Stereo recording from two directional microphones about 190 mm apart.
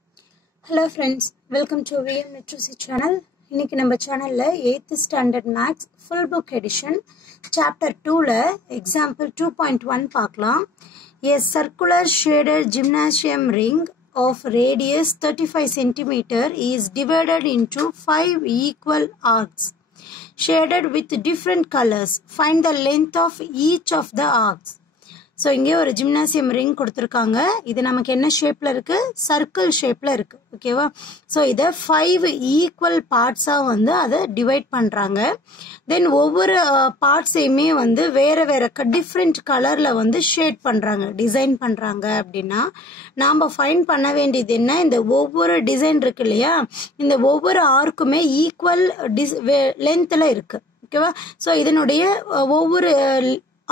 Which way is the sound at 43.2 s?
25° left (ahead or behind).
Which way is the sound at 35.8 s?
25° left (ahead or behind).